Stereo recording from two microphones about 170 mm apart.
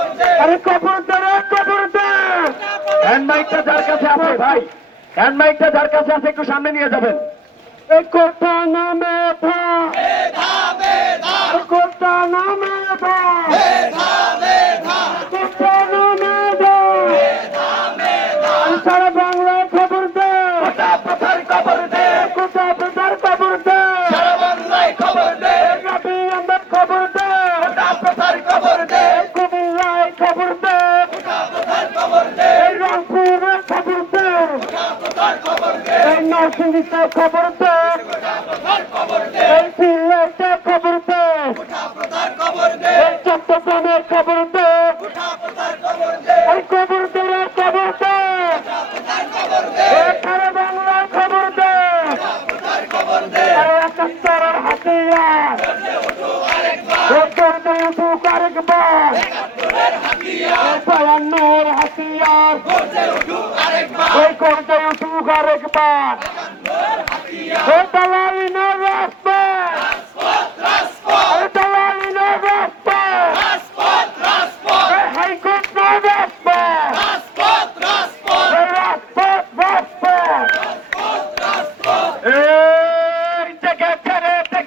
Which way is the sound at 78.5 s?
5° left (ahead or behind).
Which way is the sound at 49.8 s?
5° right (ahead or behind).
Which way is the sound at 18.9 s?
5° left (ahead or behind).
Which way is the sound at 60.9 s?
30° right (ahead or behind).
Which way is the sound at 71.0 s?
Centre (ahead or behind).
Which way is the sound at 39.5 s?
20° left (ahead or behind).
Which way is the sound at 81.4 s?
80° left.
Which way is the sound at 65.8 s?
5° left (ahead or behind).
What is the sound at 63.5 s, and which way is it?
Battle cry, 10° right (ahead or behind).